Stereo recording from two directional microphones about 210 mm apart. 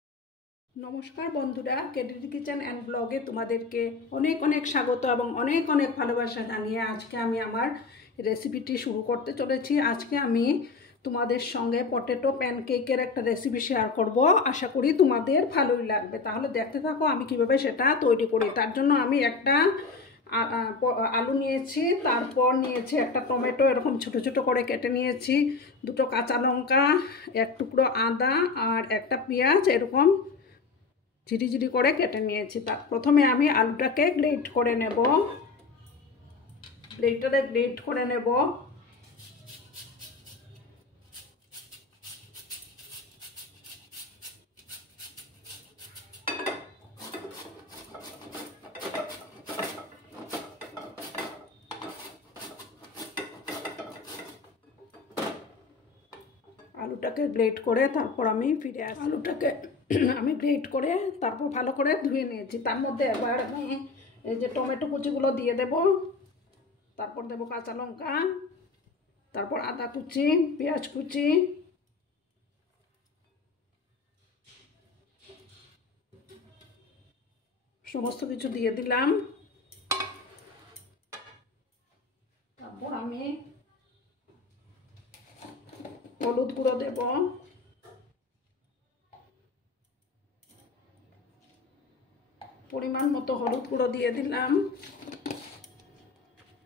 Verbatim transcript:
নমস্কার বন্ধুরা, KDD kitchen and ব্লগে তোমাদেরকে অনেক অনেক স্বাগত এবং অনেক অনেক ভালোবাসা জানিয়ে আজকে আমি আমার রেসিপিটি শুরু করতে চলেছি। আজকে আমি তোমাদের সঙ্গে পটেটো প্যানকেকের একটা রেসিপি শেয়ার করব। আশা করি তোমাদের ভালোই লাগবে। তাহলে দেখতে থাকো আমি কিভাবে সেটা তৈরি করি। তার জন্য আমি একটা আলু নিয়েছি, তারপর নিয়েছি একটা টমেটো এরকম ছোট ছোট করে কেটে নিয়েছি, দুটো কাঁচা লঙ্কা, এক টুকরো আদা আর একটা পেঁয়াজ এরকম ঝিরি ঝিরি করে কেটে নিয়েছি। তার প্রথমে আমি আলুটাকে গ্রেট করে নেব, গ্রেটারে গ্রেট করে নেব। আলুটাকে গ্রেট করে তারপর আমি ফিরে আসি। আলুটাকে আমি গ্রেট করে তারপর ভালো করে ধুয়ে নিয়েছি। তার মধ্যে এবার আমি এই যে টমেটো কুচিগুলো দিয়ে দেব, তারপর দেব কাঁচা লঙ্কা, তারপর আদা কুচি, পেঁয়াজ কুচি, সমস্ত কিছু দিয়ে দিলাম। তারপর আমি হলুদ গুঁড়ো দেব, পরিমাণ মতো হলুদ গুঁড়ো দিয়ে দিলাম।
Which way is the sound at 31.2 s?
45° left (ahead or behind).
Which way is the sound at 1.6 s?
50° left (ahead or behind).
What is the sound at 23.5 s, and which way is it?
Speech, 50° left (ahead or behind).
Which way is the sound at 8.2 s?
45° left (ahead or behind).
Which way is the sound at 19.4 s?
50° left (ahead or behind).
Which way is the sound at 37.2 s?
45° left (ahead or behind).